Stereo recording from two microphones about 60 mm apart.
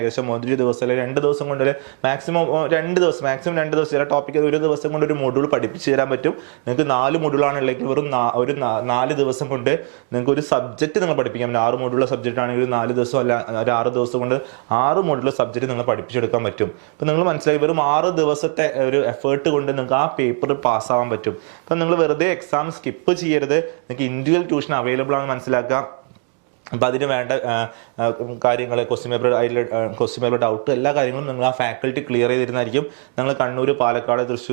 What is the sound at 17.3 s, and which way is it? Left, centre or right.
Speech, right.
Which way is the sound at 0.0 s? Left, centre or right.
Right.